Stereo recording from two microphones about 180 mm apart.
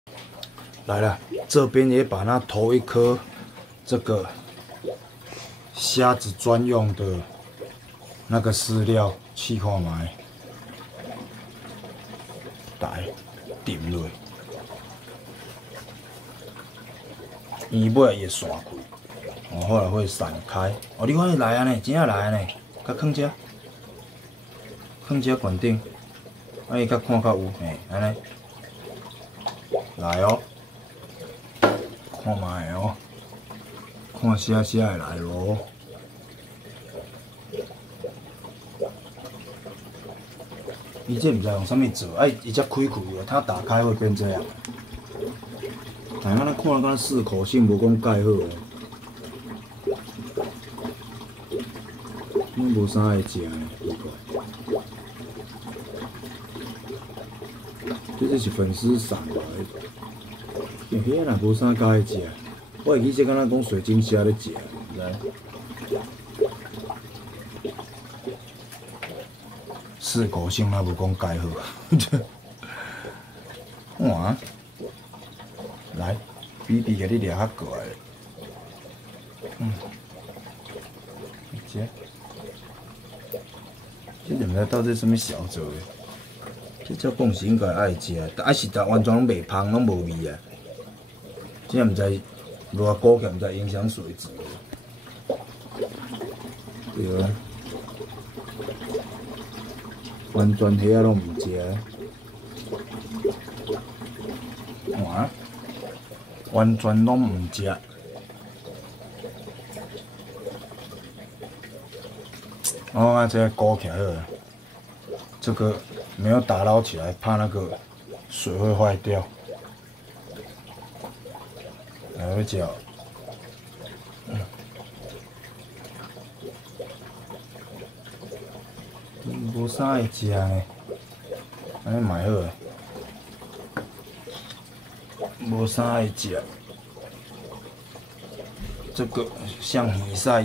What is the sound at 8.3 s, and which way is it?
Speech, centre (ahead or behind).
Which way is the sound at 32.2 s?
Centre (ahead or behind).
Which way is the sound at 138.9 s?
5° right (ahead or behind).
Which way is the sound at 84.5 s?
Centre (ahead or behind).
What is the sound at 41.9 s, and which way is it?
Speech, 20° right (ahead or behind).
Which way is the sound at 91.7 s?
Centre (ahead or behind).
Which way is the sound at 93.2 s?
15° right (ahead or behind).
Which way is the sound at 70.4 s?
Centre (ahead or behind).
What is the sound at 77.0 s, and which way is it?
Speech, 5° right (ahead or behind).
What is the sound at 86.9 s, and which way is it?
Speech, centre (ahead or behind).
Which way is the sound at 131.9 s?
10° right (ahead or behind).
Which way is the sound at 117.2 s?
Centre (ahead or behind).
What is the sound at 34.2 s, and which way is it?
Speech, 5° right (ahead or behind).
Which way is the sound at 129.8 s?
10° right (ahead or behind).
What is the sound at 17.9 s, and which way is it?
Speech, centre (ahead or behind).